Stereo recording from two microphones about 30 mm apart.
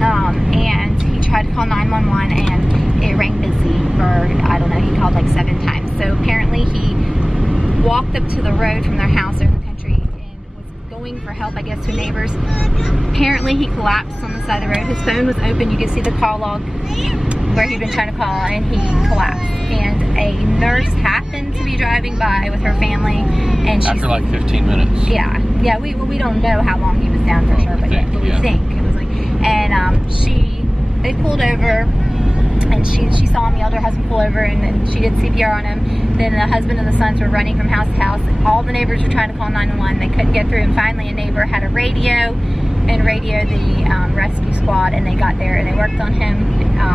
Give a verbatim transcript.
Um, and he tried to call nine one one and it rang busy for, I don't know, he called like seven times. So apparently he walked up to the road from their house in the country and was going for help, I guess, to neighbors. Apparently he collapsed on the side of the road. His phone was open. You could see the call log where he'd been trying to call, and he collapsed. And a nurse happened to be driving by with her family, and she after like fifteen minutes. Yeah, yeah. We well, we don't know how long he was down for sure, but think, yeah, but we yeah. think it was like. And um, she they pulled over, and she she saw him, yelled her husband pull over, and then she did C P R on him. Then the husband and the sons were running from house to house. All the neighbors were trying to call nine one one. They couldn't get through, and finally a neighbor had a radio and radioed the um, rescue squad, and they got there and they worked on him. Um,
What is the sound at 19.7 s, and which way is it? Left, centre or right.
Speech, centre.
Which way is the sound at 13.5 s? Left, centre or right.
Centre.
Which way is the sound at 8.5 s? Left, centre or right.
Centre.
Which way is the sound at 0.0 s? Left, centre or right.
Centre.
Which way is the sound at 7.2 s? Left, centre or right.
Right.